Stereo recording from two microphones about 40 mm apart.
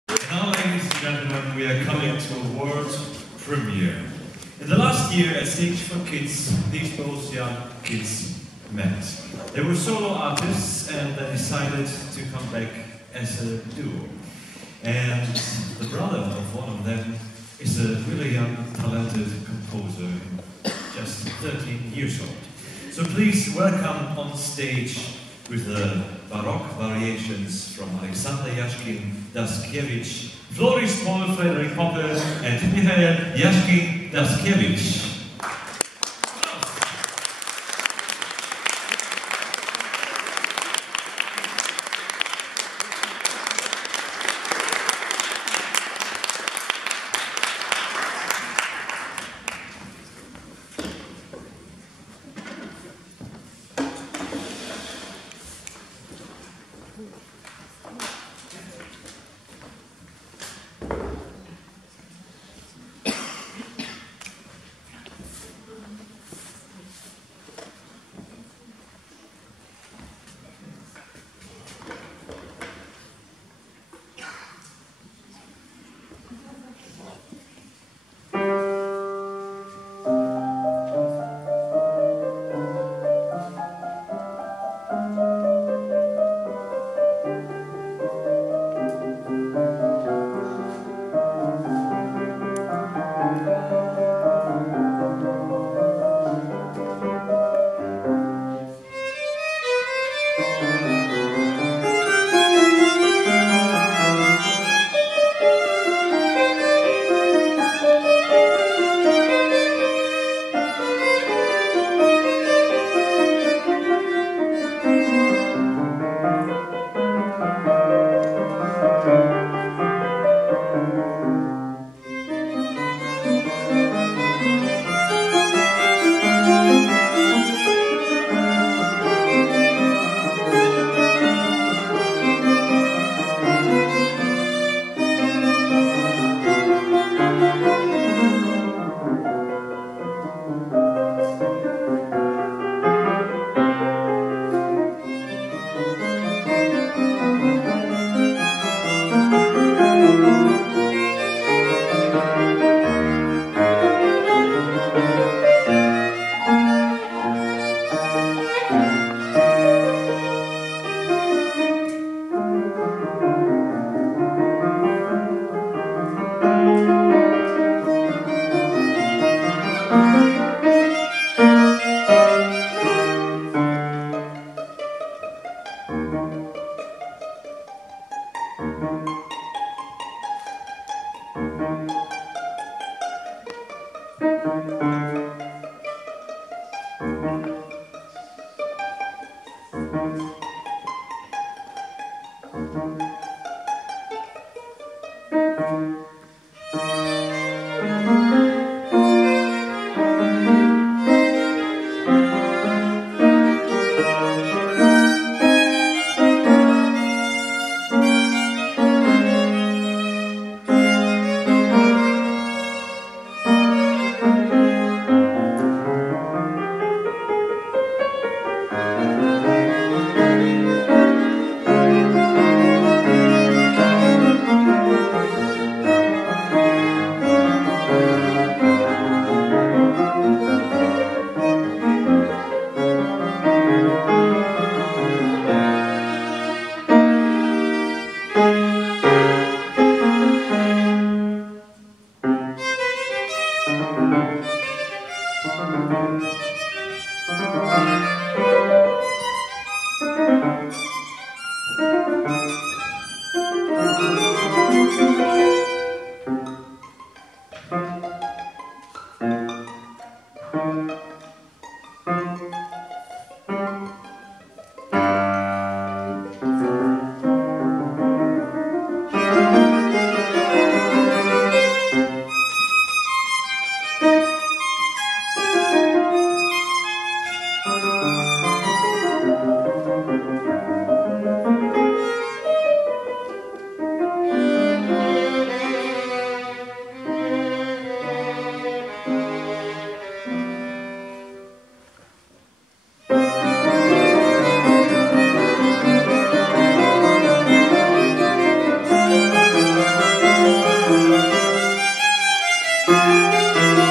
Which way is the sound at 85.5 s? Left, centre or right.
Centre.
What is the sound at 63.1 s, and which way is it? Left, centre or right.
Cough, left.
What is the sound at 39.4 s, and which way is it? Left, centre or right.
Applause, centre.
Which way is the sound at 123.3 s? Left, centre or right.
Centre.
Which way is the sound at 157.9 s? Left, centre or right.
Centre.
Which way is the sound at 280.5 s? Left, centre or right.
Centre.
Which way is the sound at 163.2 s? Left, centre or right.
Centre.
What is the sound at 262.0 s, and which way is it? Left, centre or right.
Music, centre.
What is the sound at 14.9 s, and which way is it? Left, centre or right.
A man's voice, centre.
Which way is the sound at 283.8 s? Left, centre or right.
Centre.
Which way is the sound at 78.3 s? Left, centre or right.
Centre.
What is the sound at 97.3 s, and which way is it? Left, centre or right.
Music, centre.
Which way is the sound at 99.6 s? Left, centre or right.
Centre.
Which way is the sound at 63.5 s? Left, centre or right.
Centre.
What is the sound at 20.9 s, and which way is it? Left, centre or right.
Beatboxing, centre.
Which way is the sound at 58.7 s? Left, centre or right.
Centre.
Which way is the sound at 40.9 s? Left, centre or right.
Left.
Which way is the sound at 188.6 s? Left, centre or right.
Centre.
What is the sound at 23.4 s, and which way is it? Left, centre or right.
A man's voice, centre.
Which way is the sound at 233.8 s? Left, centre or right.
Centre.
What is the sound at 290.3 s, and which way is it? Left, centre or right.
Music, centre.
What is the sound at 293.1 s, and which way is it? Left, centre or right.
Music, centre.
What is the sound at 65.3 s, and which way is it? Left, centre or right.
Hiss, centre.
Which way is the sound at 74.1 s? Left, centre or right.
Centre.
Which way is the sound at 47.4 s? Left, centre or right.
Centre.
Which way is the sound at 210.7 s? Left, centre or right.
Centre.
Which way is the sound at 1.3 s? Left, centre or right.
Centre.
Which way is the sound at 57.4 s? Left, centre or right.
Centre.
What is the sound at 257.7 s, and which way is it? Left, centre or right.
Music, centre.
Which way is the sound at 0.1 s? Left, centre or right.
Right.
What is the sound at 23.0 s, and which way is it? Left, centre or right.
Music, centre.